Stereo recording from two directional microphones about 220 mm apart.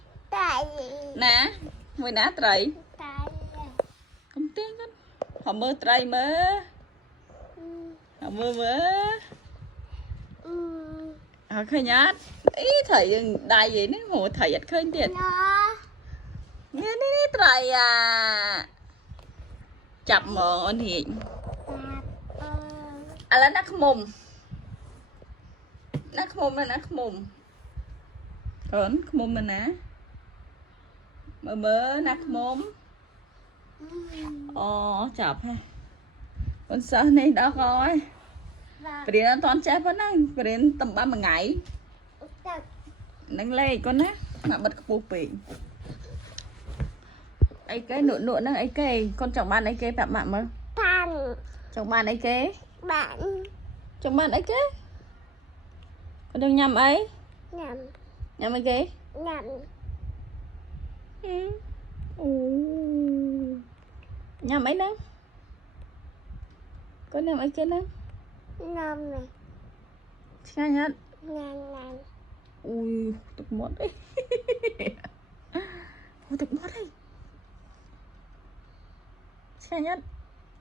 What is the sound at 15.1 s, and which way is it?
A child's voice, 5° right (ahead or behind).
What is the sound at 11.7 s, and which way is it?
Speech, 30° right (ahead or behind).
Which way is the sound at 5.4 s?
30° right (ahead or behind).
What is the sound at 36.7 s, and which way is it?
A woman's voice, 40° right (ahead or behind).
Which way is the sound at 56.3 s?
25° right (ahead or behind).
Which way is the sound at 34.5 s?
30° right (ahead or behind).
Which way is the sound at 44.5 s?
45° right (ahead or behind).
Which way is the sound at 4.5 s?
25° right (ahead or behind).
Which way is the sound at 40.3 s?
45° right (ahead or behind).